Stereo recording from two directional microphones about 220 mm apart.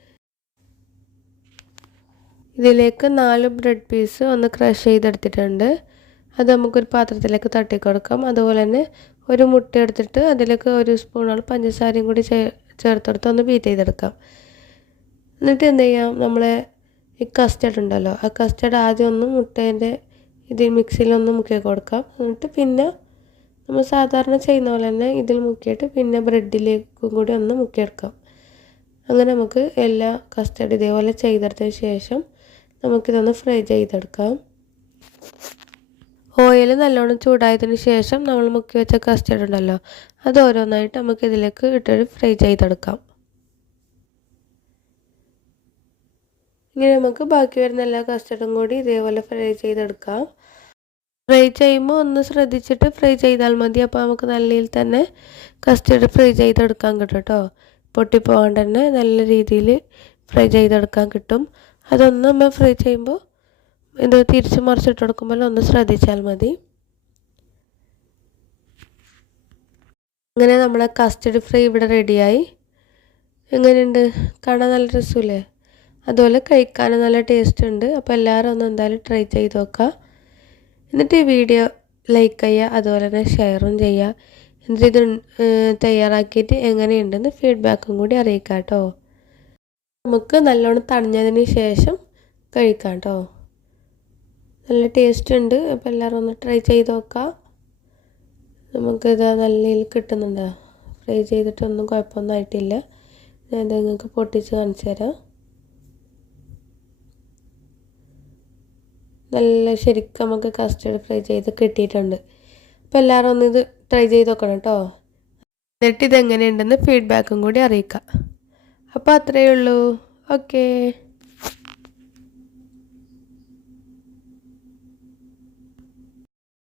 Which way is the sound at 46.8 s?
35° left (ahead or behind).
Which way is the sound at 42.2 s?
45° left (ahead or behind).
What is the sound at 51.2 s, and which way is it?
A woman's voice, 50° left (ahead or behind).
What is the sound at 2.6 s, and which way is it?
A woman's voice, 45° left (ahead or behind).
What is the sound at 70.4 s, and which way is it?
A woman's voice, 45° left (ahead or behind).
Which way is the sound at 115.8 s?
50° left (ahead or behind).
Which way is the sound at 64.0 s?
50° left (ahead or behind).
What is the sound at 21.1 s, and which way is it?
Speech, 30° left (ahead or behind).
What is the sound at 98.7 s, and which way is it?
Speech, 30° left (ahead or behind).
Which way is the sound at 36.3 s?
50° left (ahead or behind).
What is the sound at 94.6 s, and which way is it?
A woman's voice, 35° left (ahead or behind).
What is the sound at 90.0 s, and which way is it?
A woman's voice, 40° left (ahead or behind).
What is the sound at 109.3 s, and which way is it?
Speech, 30° left (ahead or behind).